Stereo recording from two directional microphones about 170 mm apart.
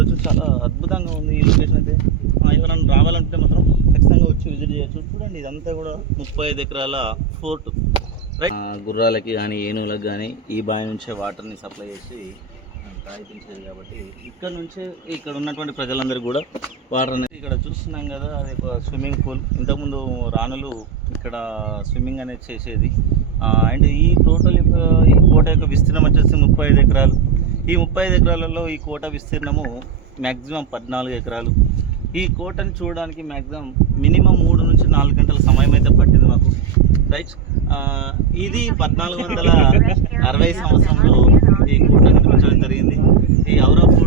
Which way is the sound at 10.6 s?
45° left (ahead or behind).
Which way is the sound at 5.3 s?
45° right (ahead or behind).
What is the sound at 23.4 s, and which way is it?
Speech, 5° right (ahead or behind).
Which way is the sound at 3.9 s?
60° right (ahead or behind).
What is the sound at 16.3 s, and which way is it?
Speech, 35° left (ahead or behind).